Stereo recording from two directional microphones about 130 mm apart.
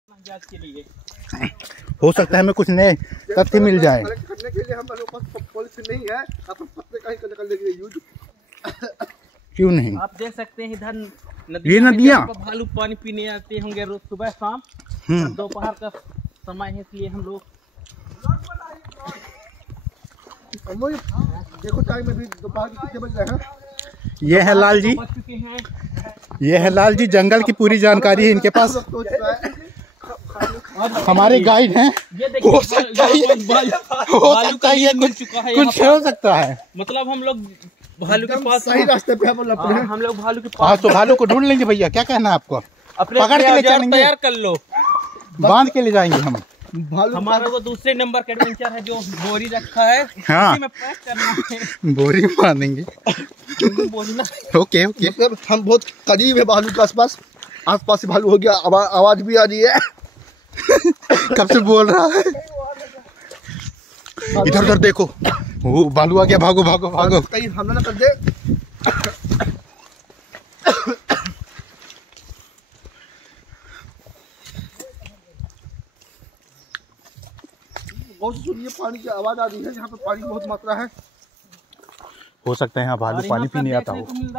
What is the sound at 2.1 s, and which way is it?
Speech, 35° left (ahead or behind).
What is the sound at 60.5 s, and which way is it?
Speech, 15° right (ahead or behind).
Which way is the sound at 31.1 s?
40° right (ahead or behind).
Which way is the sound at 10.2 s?
10° left (ahead or behind).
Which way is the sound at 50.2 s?
20° left (ahead or behind).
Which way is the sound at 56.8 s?
50° left (ahead or behind).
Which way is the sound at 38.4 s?
70° left (ahead or behind).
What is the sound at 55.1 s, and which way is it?
Speech, 90° left.